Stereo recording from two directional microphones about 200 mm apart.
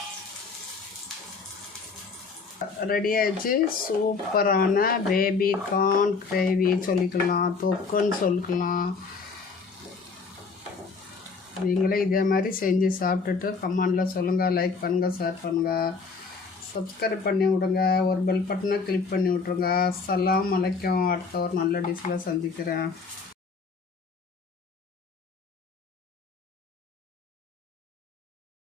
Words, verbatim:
Ready ஆயிடுச்சு. சூப்பரான baby corn gravy சொல்லிக்கலாம், தொக்குன்னு சொல்லிக்கலாம். நீங்களே இதே மாதிரி செஞ்சு சாப்பிட்டுட்டு கமெண்டில் சொல்லுங்கள். லைக் பண்ணுங்கள், ஷேர் பண்ணுங்கள், சப்ஸ்கிரைப் பண்ணி விடுங்க. ஒரு பெல் பட்டனை கிளிக் பண்ணி விட்ருங்க. அஸ்ஸலாமு அலைக்கும். அடுத்த ஒரு நல்ல டிஷ்ஷில் சந்திக்கிறேன்.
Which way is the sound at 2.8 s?
45° left (ahead or behind).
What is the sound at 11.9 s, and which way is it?
Speech, 45° left (ahead or behind).